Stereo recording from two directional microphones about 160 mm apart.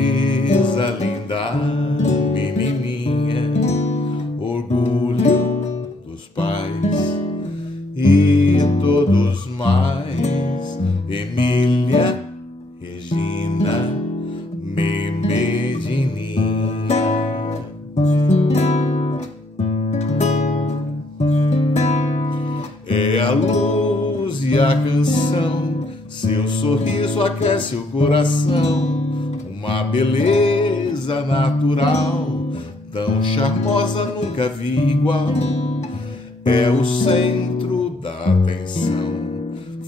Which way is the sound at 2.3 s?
30° left (ahead or behind).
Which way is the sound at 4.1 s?
30° left (ahead or behind).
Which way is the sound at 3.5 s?
45° left (ahead or behind).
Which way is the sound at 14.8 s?
30° left (ahead or behind).